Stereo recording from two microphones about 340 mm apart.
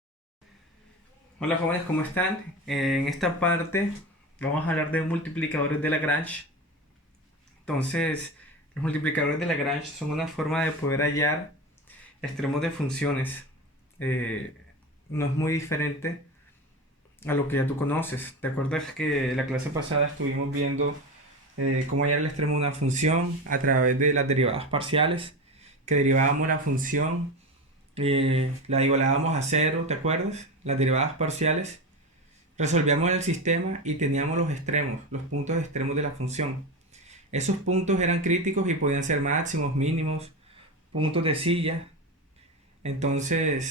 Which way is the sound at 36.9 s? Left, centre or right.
Centre.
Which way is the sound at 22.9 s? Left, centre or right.
Right.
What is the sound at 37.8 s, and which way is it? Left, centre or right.
Speech, centre.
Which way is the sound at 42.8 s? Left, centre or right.
Centre.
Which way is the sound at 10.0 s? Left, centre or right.
Centre.